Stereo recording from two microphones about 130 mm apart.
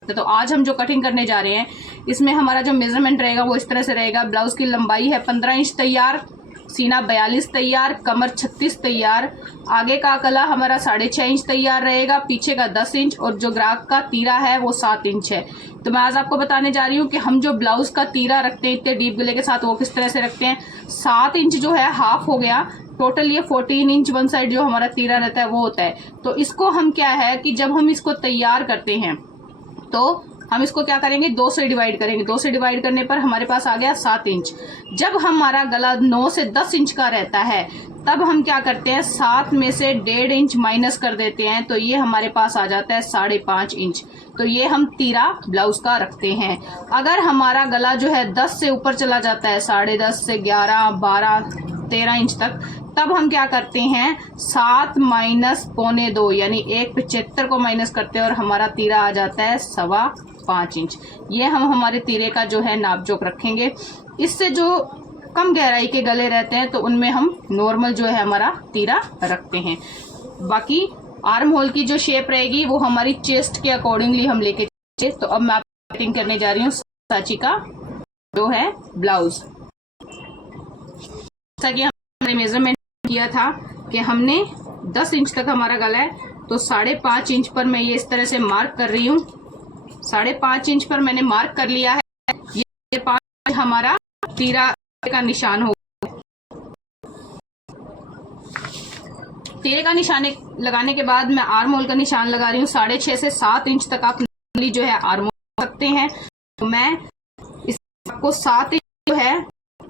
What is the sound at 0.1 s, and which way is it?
A woman's voice, 30° left (ahead or behind).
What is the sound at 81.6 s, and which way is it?
A woman's voice, 35° left (ahead or behind).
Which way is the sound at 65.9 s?
35° left (ahead or behind).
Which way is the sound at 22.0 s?
30° left (ahead or behind).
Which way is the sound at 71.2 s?
35° left (ahead or behind).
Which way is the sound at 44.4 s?
35° left (ahead or behind).